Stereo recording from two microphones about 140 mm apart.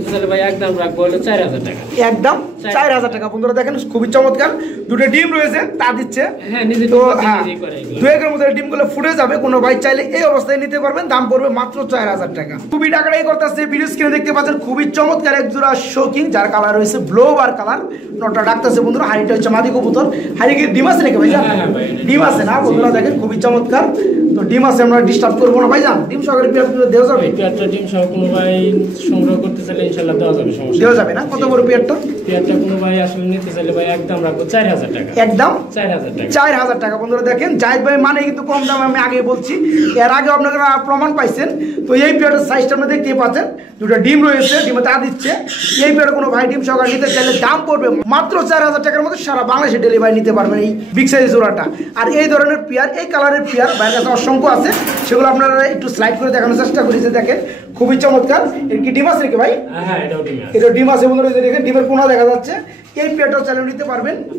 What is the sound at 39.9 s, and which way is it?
A man's voice, 5° right (ahead or behind).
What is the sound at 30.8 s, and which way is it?
A man's voice, 5° left (ahead or behind).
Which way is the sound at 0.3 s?
40° left (ahead or behind).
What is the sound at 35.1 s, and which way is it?
A man's voice, centre (ahead or behind).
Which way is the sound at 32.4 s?
65° left (ahead or behind).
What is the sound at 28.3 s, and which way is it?
Speech, 45° left (ahead or behind).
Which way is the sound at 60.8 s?
25° right (ahead or behind).